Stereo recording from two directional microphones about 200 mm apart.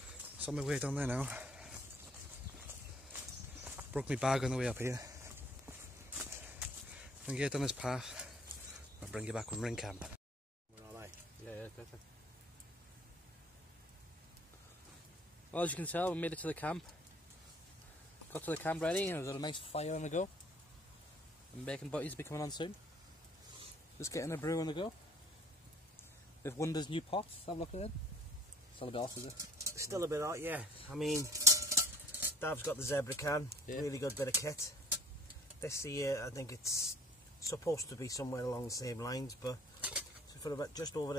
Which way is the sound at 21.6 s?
5° left (ahead or behind).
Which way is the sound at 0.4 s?
5° right (ahead or behind).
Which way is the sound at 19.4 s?
25° left (ahead or behind).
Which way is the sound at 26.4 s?
15° left (ahead or behind).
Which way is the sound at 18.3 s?
10° left (ahead or behind).